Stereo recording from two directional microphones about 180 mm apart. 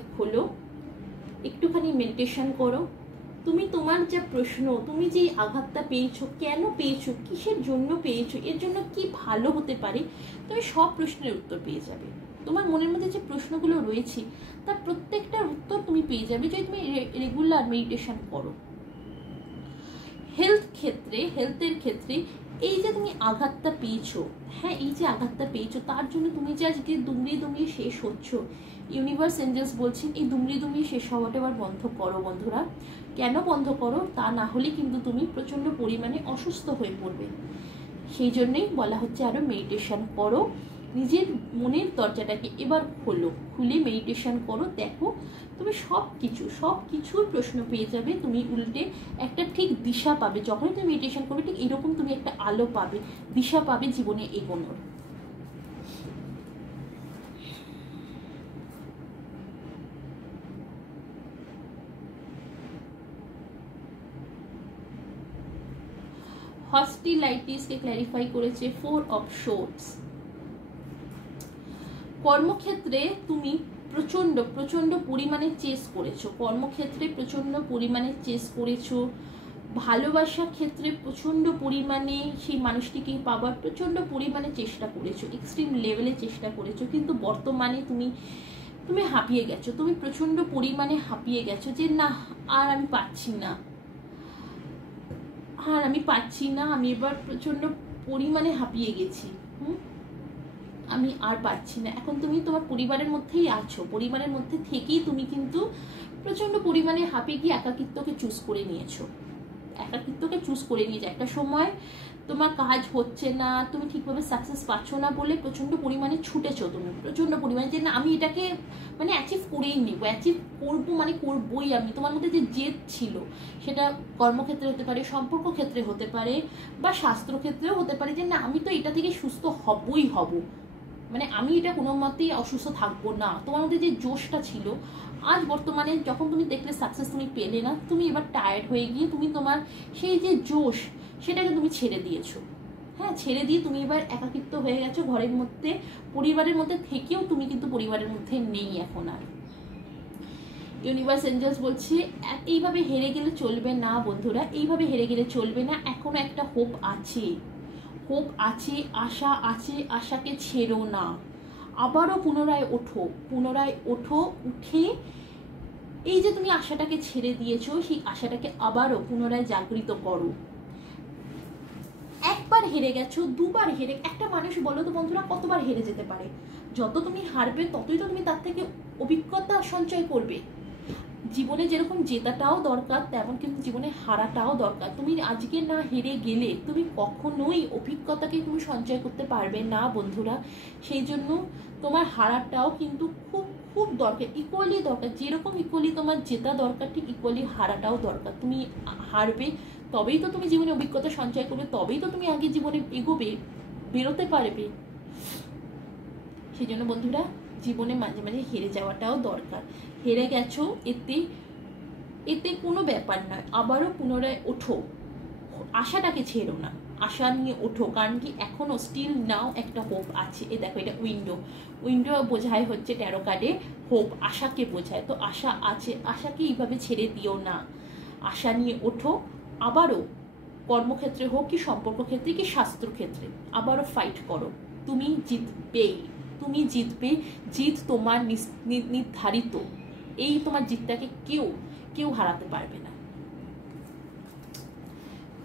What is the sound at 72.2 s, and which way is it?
A woman's voice, 30° right (ahead or behind).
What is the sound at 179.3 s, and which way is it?
A woman's voice, 40° right (ahead or behind).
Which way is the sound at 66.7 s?
30° right (ahead or behind).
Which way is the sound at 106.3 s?
35° right (ahead or behind).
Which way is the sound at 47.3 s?
35° right (ahead or behind).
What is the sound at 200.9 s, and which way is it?
A woman's voice, 35° right (ahead or behind).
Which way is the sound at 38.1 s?
30° right (ahead or behind).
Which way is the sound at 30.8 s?
30° right (ahead or behind).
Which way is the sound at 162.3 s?
35° right (ahead or behind).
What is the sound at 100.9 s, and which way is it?
A woman's voice, 30° right (ahead or behind).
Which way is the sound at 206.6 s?
35° right (ahead or behind).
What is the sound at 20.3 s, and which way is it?
A woman's voice, 30° right (ahead or behind).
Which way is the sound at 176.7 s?
35° right (ahead or behind).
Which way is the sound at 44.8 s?
30° right (ahead or behind).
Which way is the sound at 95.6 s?
30° right (ahead or behind).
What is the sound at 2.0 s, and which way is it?
A woman's voice, 35° right (ahead or behind).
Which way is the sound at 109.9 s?
30° right (ahead or behind).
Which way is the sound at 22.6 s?
30° right (ahead or behind).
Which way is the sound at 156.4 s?
35° right (ahead or behind).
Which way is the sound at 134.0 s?
35° right (ahead or behind).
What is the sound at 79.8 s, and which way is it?
A woman's voice, 35° right (ahead or behind).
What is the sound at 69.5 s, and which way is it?
A woman's voice, 30° right (ahead or behind).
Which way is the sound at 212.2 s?
35° right (ahead or behind).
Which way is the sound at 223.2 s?
35° right (ahead or behind).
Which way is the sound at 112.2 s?
30° right (ahead or behind).